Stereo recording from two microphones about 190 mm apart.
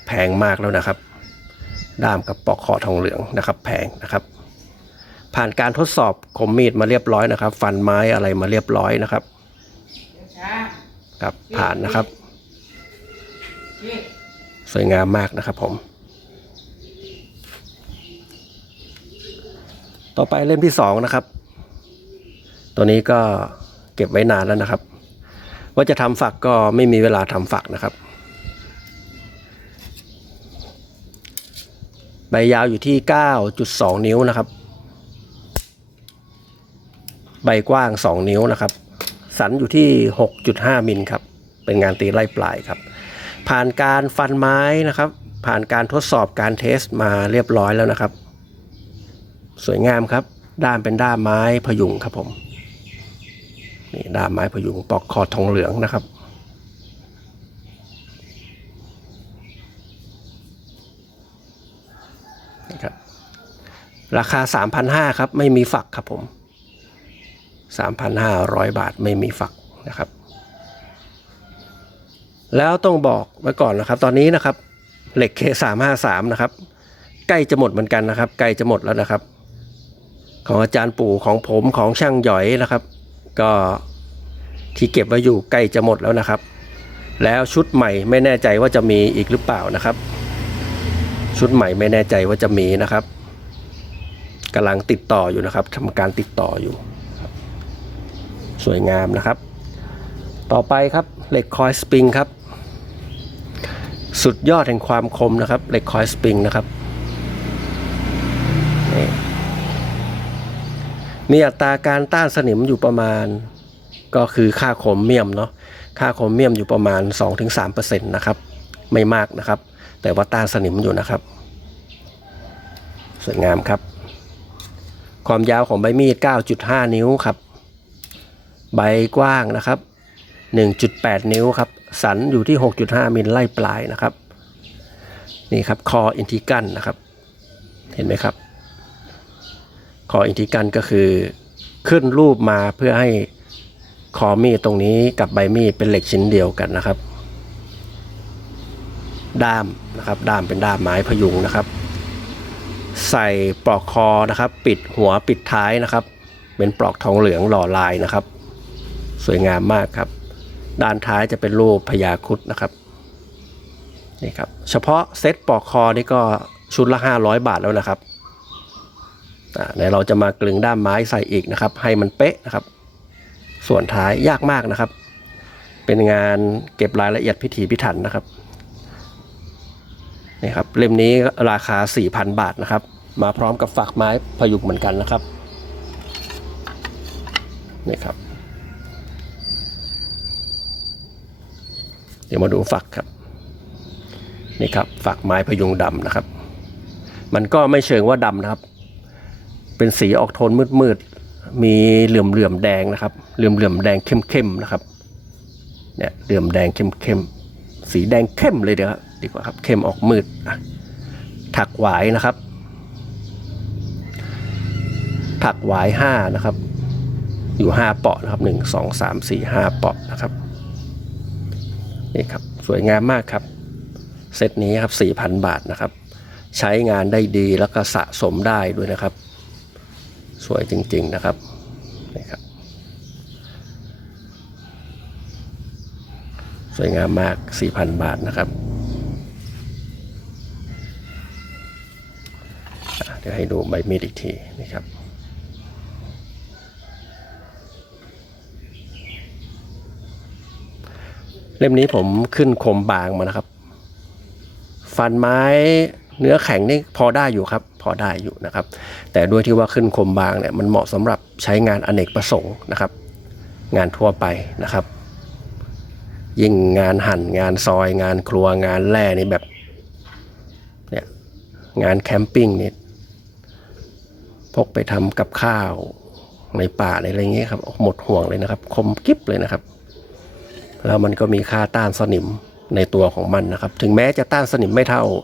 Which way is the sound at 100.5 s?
10° right (ahead or behind).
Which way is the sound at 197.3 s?
Centre (ahead or behind).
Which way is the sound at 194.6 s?
Centre (ahead or behind).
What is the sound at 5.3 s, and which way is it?
Speech, centre (ahead or behind).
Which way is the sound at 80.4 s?
Centre (ahead or behind).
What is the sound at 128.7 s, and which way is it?
A man's voice, 5° right (ahead or behind).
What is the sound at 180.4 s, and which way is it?
Speech, centre (ahead or behind).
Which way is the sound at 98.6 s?
25° right (ahead or behind).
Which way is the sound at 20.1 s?
30° right (ahead or behind).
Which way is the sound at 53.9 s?
Centre (ahead or behind).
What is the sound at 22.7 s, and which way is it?
Speech, 5° right (ahead or behind).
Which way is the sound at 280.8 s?
15° left (ahead or behind).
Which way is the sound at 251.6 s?
5° left (ahead or behind).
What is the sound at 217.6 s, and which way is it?
Speech, 5° right (ahead or behind).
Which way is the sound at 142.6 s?
5° right (ahead or behind).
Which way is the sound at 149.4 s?
Centre (ahead or behind).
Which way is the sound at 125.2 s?
Centre (ahead or behind).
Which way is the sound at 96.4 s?
35° right (ahead or behind).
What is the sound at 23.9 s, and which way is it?
Speech, centre (ahead or behind).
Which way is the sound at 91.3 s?
5° left (ahead or behind).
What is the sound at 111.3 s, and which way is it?
Speech, 5° right (ahead or behind).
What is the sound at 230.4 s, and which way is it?
Speech, centre (ahead or behind).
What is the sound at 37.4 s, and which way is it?
Speech, 5° right (ahead or behind).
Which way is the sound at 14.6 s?
Centre (ahead or behind).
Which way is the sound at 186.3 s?
5° right (ahead or behind).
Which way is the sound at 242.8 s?
Centre (ahead or behind).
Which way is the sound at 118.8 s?
Centre (ahead or behind).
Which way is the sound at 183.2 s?
30° right (ahead or behind).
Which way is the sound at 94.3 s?
Centre (ahead or behind).